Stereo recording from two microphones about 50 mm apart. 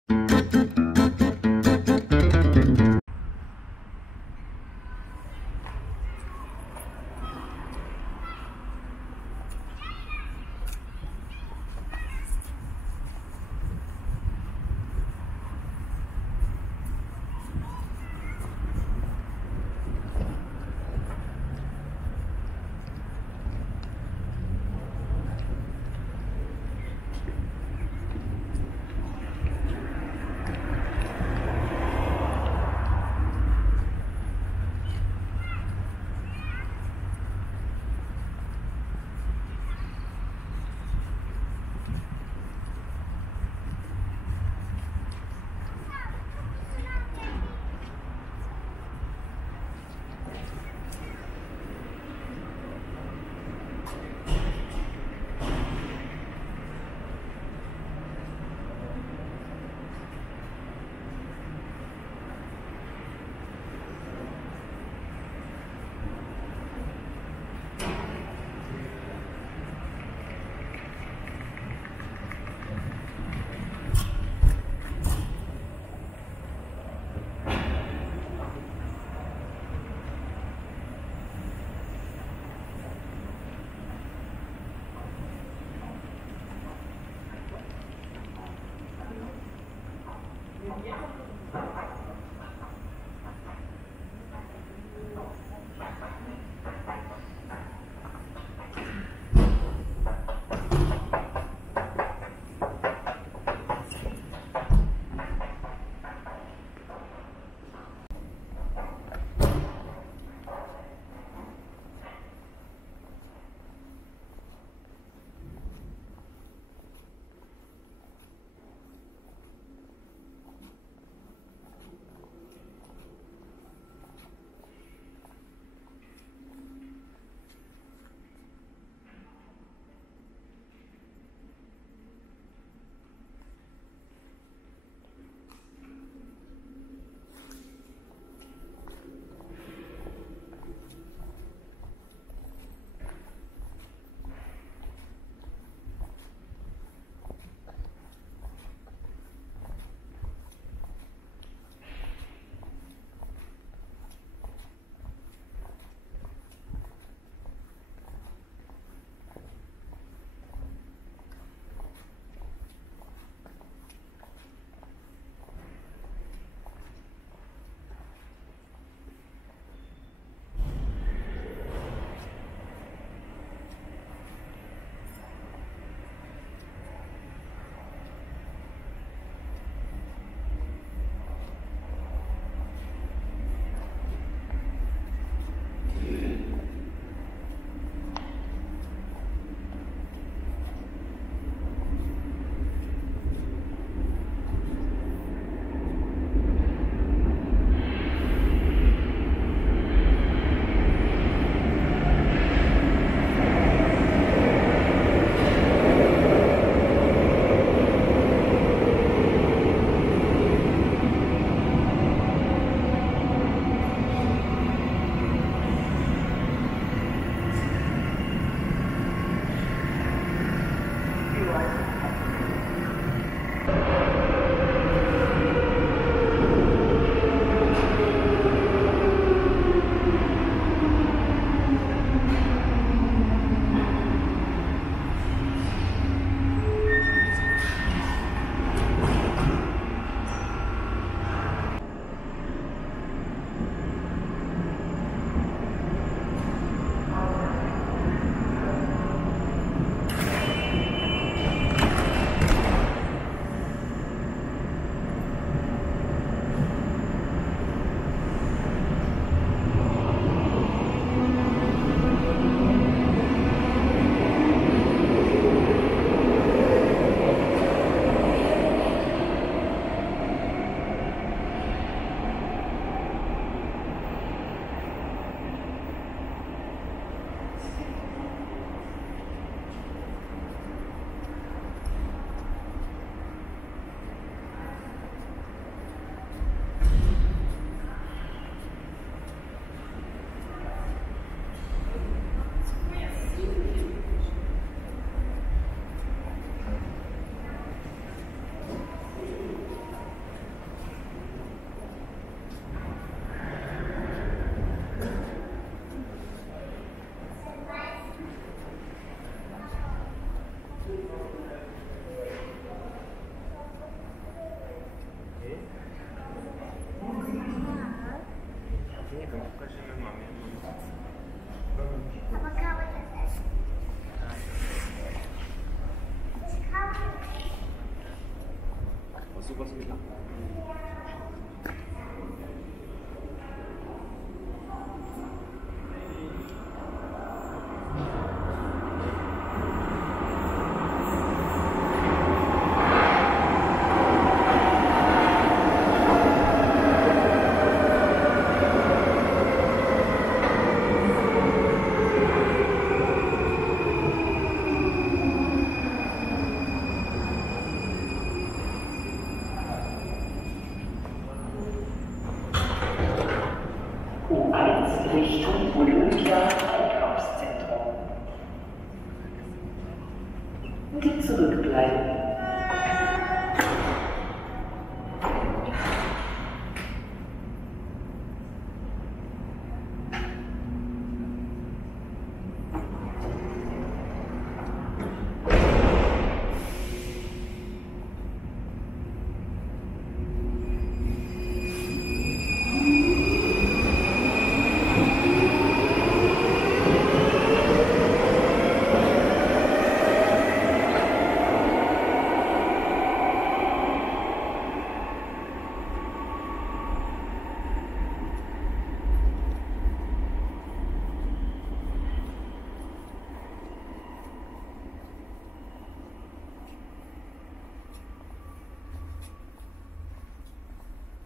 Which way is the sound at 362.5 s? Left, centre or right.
Right.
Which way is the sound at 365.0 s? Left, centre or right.
Right.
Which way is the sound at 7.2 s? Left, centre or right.
Centre.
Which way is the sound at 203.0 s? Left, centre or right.
Centre.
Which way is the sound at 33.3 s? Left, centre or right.
Centre.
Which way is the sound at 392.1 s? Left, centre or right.
Right.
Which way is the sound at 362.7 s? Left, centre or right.
Right.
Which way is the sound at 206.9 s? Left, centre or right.
Centre.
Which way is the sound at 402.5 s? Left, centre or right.
Right.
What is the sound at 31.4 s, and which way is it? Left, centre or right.
Vehicle, centre.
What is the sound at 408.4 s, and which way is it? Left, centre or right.
Vehicle, centre.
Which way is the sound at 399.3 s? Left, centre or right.
Centre.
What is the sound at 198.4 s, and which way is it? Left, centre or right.
Vehicle, centre.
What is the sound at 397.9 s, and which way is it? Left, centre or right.
Train, centre.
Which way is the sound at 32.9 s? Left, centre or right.
Centre.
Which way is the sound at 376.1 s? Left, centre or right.
Right.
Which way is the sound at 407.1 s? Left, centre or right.
Centre.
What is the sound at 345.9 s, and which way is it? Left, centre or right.
Train, centre.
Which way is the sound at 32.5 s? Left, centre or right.
Left.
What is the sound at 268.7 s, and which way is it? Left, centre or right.
Train, centre.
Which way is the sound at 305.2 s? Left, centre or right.
Centre.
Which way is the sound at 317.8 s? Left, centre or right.
Centre.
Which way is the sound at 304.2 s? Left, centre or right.
Centre.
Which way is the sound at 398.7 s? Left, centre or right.
Centre.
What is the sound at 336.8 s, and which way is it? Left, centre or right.
Vehicle, centre.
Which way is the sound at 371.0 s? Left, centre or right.
Right.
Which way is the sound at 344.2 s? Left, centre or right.
Centre.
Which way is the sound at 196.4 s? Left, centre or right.
Centre.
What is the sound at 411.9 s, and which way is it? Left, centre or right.
Vehicle, right.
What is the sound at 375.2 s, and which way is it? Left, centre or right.
Clip-clop, centre.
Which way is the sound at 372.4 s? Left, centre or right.
Right.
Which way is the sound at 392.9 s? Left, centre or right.
Right.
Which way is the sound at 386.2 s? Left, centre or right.
Centre.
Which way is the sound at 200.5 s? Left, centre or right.
Right.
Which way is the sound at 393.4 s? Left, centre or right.
Centre.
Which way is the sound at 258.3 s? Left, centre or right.
Centre.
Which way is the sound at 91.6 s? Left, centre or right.
Centre.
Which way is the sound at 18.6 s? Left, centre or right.
Centre.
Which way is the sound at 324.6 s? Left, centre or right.
Centre.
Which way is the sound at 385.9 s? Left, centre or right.
Centre.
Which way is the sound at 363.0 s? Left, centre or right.
Centre.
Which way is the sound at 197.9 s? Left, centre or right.
Right.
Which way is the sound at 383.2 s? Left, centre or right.
Right.